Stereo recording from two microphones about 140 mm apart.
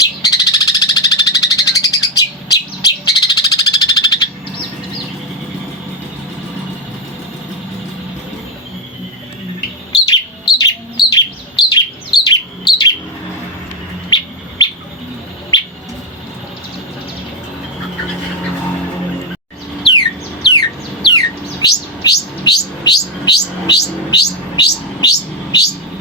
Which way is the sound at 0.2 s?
25° left (ahead or behind).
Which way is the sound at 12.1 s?
30° left (ahead or behind).